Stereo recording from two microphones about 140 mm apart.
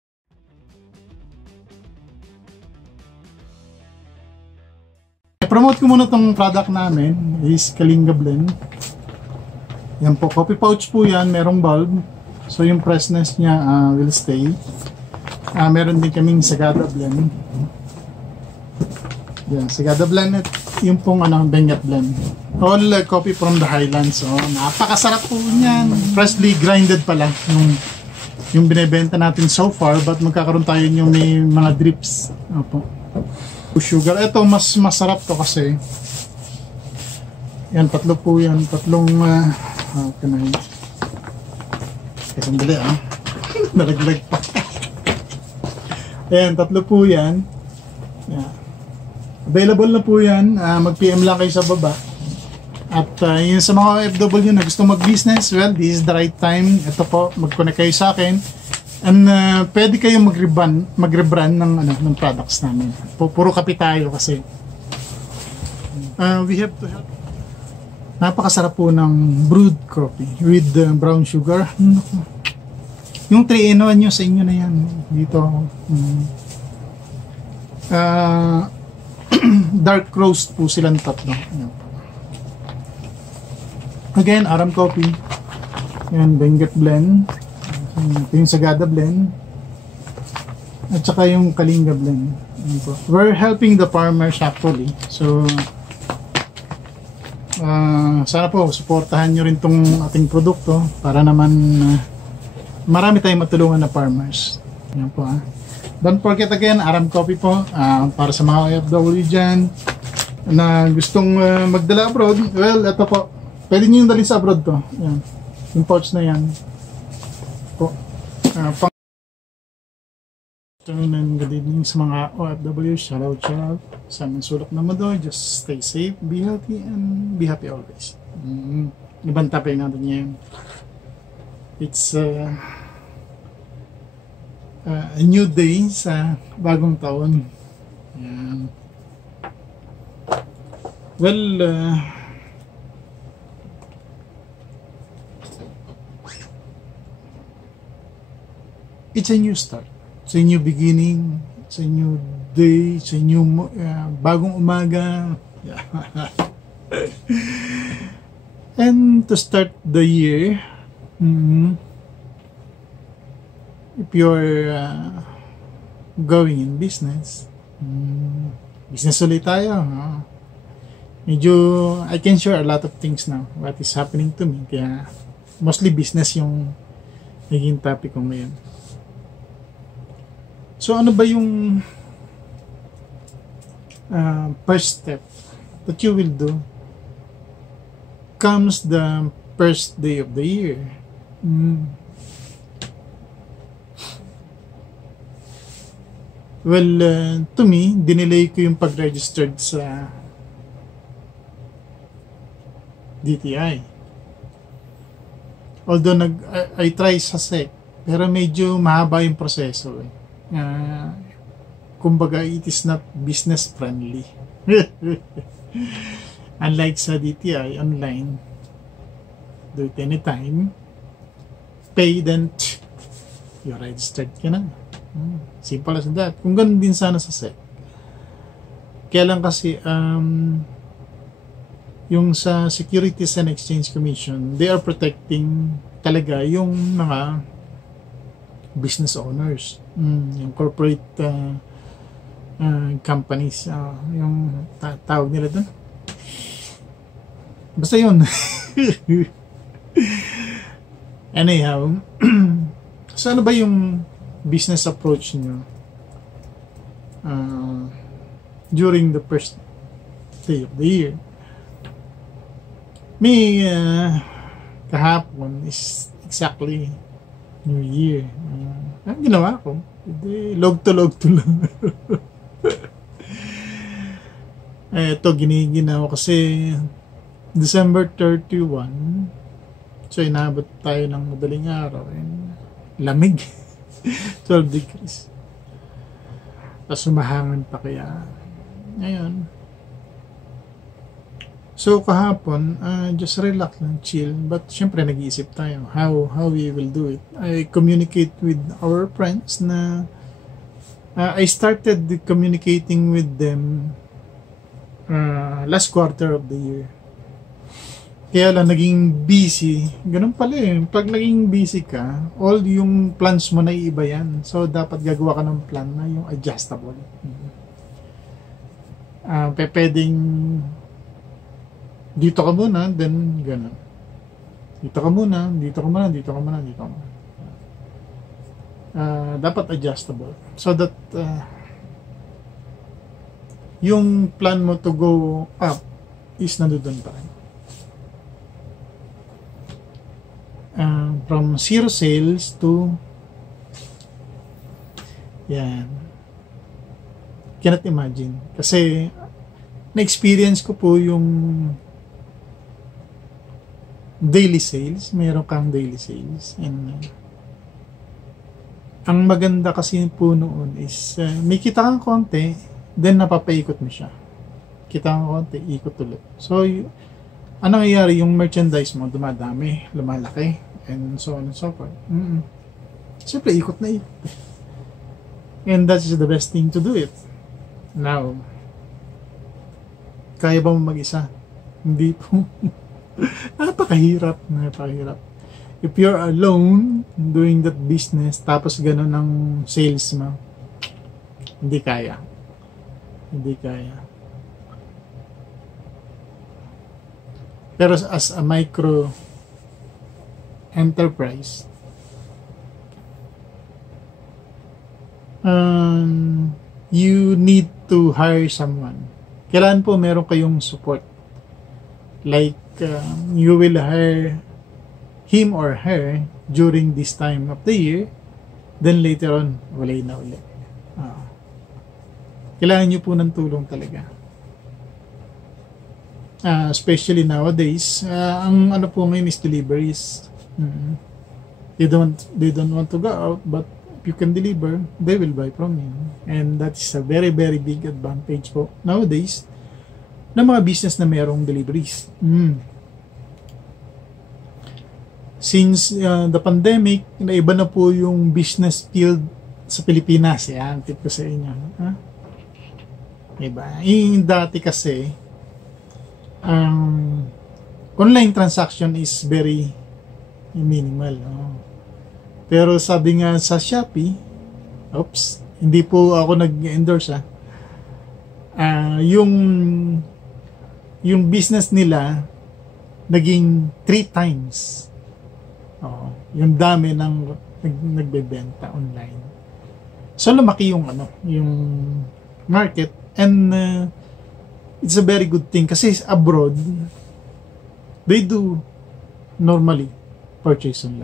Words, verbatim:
Promote ko muna itong product namin, is Kalinga Blend. Yan po, coffee pouch po yan, merong bulb. So yung freshness niya uh, will stay. Uh, meron din kaming Sagada Blend. Yan, Sagada Blend at yung pong ano, Benguet Blend. All uh, coffee from the Highlands. So napakasarap po niyan. Freshly grinded pala yung, yung binibenta natin so far, but magkakaroon tayo yung may mga drips. Opo. Sugar. Ito mas masarap to kasi yan, tatlo po yan, tatlong uh, how can I kasi sandali ah nalaglag pa ayan, tatlo po yan, yeah. Available na po yan, uh, mag P M lang kayo sa baba at uh, yun sa mga O F W na gusto mag business, well, this is the right time. Ito po, mag connect kayo sa akin. And uh, pwede kayong mag-rebrand, mag-rebrand ng, ano, ng products namin. Puro kape tayo kasi uh, we have to help. Napakasarap po ng brewed coffee with uh, brown sugar. Yung three in one nyo sa inyo na yan dito. Um, uh, dark roast po silang tatlo. Again, Aram Coffee. Yan, Benguet Blend. Ito yung Sagada Blend at saka yung Kalinga Blend. We're helping the farmers actually, so uh, sana po suportahan nyo rin tong ating produkto para naman uh, marami tayong matulungan na farmers. Yan po, ah. Don't forget again, Aram Coffee po, uh, para sa mga O F W dyan na gustong uh, magdala abroad. Well, ito po, pwede nyo yung dalhin sa abroad to. Yan. Yung pouch na yan Uh, pang and good evening sa mga O F W. Shout out, shout out sa aming sulok na mundo. Just stay safe, be healthy, and be happy always. Mm, ibang topic natin yan. It's uh, uh, a new day sa bagong taon. Yan. Well, uh, it's a new start. It's a new beginning. It's a new day. It's a new uh, bagong umaga. Yeah. And to start the year, mm-hmm, if you're uh, going in business, mm, business ulit tayo. Huh? Medyo, I can share a lot of things now. What is happening to me. Kaya, mostly business yung naging topic ko ngayon. So ano ba yung uh, first step that you will do comes the first day of the year? Mm. Well, uh, to me, dinelay ko yung pag-registered sa D T I. Although nag, I, I try sa S E C, pero medyo mahaba yung proseso eh. Uh, kumbaga, it is not business friendly. Unlike sa D T I online, do it anytime, pay, then you're registered ka na. Hmm. Simple as that. Kung ganun din sana sa S E C. Kaya lang kasi um, yung sa Securities and Exchange Commission, they are protecting talaga yung mga business owners, mm, yung corporate uh, uh, companies, uh, yung ta tawag nila doon, Basta yun. Anyhow, so ano ba yung business approach nyo uh, during the first day of the year? May uh, kahapon is exactly New Year. Uh, ang ginawa ko, log to log to lang. Ito, giniginaw kasi December thirty-first, so inabot tayo ng madaling araw, and lamig. twelve degrees. Tapos sumahangin pa kaya. Ngayon. So kahapon, uh, just relax lang, chill. But syempre nag-iisip tayo how how we will do it. I communicate with our friends na uh, I started communicating with them uh, last quarter of the year. Kaya lang naging busy. Ganun pala eh. Pag naging busy ka, all yung plans mo na iiba yan. So dapat gagawa ka ng plan na yung adjustable. Uh, pwedeng dito ka muna, then ganun. Dito ka muna, dito ka muna, dito ka muna, dito ka muna. Uh, dapat adjustable. So that uh, yung plan mo to go up is nandoon pa rin. Uh, from zero sales to yan. Cannot imagine. Kasi na-experience ko po yung daily sales. Meron kang daily sales. And uh, ang maganda kasi po noon is uh, may kita kang konti, then napapaikot mo siya. Kita kang konti, ikot ulit. So, y- ano nangyayari? Yung merchandise mo dumadami, lumalaki, and so on and so forth. Mm-mm. Siyempre, ikot na ikot. And that's the best thing to do it. Now, kaya ba mo mag-isa? Hindi po. Napakahirap. Napakahirap. If you're alone doing that business, tapos gano'n ang sales mo, hindi kaya. Hindi kaya. Pero as a micro enterprise, um, you need to hire someone. Kailangan po meron kayong support. Like, uh, you will hire him or her during this time of the year, then later on, wala na ulit. Uh, kailangan nyo po ng tulong talaga. Uh, especially nowadays, uh, ang ano po ngayon is deliveries. Mm-hmm. They don't they don't want to go out, but if you can deliver, they will buy from you. And that is a very very big advantage po nowadays ng mga business na merong deliveries. Mm. Since uh, the pandemic, naiba na po yung business field sa Pilipinas. Yan, tip ko sa inyo. Huh? Diba? Yung dati kasi, um, online transaction is very minimal. No? Pero sabi nga sa Shopee, oops, hindi po ako nag-endorse ah. Uh, yung yung business nila naging three times. Oh, yung dami ng nag, nagbebenta online. So lumaki yung ano, yung market, and uh, it's a very good thing kasi abroad they do normally purchase online.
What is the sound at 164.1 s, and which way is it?
Speech, 5° left (ahead or behind).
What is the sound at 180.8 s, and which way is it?
Speech, 5° left (ahead or behind).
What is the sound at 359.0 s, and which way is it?
A man's voice, 5° left (ahead or behind).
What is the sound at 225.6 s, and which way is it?
A man's voice, 5° left (ahead or behind).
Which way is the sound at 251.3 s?
5° left (ahead or behind).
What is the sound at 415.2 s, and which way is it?
Speech, 5° left (ahead or behind).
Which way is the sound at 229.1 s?
5° left (ahead or behind).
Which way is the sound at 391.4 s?
5° left (ahead or behind).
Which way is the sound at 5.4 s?
5° right (ahead or behind).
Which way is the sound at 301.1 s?
5° left (ahead or behind).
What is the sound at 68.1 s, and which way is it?
Speech, centre (ahead or behind).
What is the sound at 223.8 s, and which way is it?
Speech, 5° left (ahead or behind).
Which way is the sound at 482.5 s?
5° left (ahead or behind).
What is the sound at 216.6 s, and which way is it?
Speech, centre (ahead or behind).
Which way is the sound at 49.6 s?
15° right (ahead or behind).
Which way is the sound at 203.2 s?
5° left (ahead or behind).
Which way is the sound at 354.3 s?
5° left (ahead or behind).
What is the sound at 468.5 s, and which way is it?
Speech, 5° left (ahead or behind).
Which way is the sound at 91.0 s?
15° right (ahead or behind).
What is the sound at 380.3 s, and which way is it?
Speech, 10° left (ahead or behind).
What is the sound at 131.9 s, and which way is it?
Speech, 5° left (ahead or behind).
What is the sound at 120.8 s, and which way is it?
Speech, 10° left (ahead or behind).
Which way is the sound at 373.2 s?
Centre (ahead or behind).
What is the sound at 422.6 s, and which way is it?
Speech, 5° left (ahead or behind).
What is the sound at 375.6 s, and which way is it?
Speech, 5° left (ahead or behind).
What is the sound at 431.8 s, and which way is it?
Speech, centre (ahead or behind).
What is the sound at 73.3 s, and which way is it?
Speech, centre (ahead or behind).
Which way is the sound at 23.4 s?
Centre (ahead or behind).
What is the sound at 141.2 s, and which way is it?
Speech, 5° left (ahead or behind).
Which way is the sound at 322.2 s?
Centre (ahead or behind).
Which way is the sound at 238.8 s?
5° left (ahead or behind).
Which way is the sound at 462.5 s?
5° left (ahead or behind).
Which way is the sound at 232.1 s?
5° left (ahead or behind).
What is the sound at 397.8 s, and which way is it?
Speech, 5° left (ahead or behind).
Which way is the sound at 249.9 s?
15° left (ahead or behind).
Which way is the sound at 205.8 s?
5° left (ahead or behind).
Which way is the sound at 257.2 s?
5° left (ahead or behind).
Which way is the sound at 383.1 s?
10° left (ahead or behind).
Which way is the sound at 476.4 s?
10° left (ahead or behind).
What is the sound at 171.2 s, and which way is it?
Speech, 5° left (ahead or behind).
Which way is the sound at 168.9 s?
5° left (ahead or behind).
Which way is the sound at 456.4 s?
10° left (ahead or behind).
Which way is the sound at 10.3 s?
5° right (ahead or behind).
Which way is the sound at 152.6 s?
10° left (ahead or behind).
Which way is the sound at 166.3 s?
5° left (ahead or behind).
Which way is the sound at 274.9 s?
5° left (ahead or behind).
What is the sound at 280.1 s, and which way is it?
Speech, 5° left (ahead or behind).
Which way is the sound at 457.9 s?
10° left (ahead or behind).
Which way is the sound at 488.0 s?
10° left (ahead or behind).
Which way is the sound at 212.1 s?
5° left (ahead or behind).